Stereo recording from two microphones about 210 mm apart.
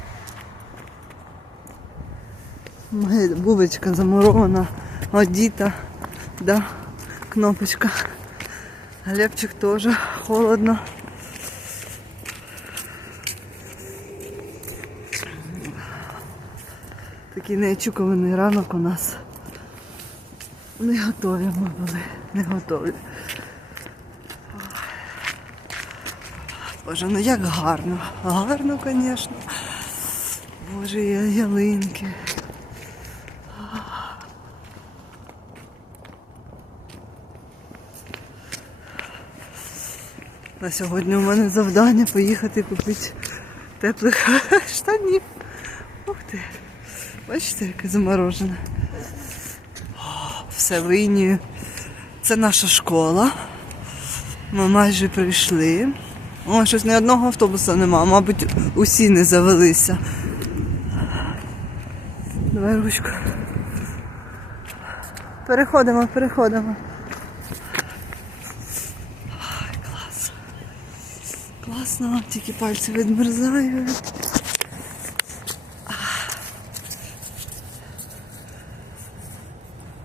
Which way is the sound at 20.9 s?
5° right (ahead or behind).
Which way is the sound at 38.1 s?
5° right (ahead or behind).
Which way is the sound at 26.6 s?
Centre (ahead or behind).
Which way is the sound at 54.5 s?
5° right (ahead or behind).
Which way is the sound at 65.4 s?
15° right (ahead or behind).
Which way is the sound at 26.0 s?
15° right (ahead or behind).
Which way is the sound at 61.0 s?
10° right (ahead or behind).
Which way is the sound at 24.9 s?
Centre (ahead or behind).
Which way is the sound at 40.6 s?
5° left (ahead or behind).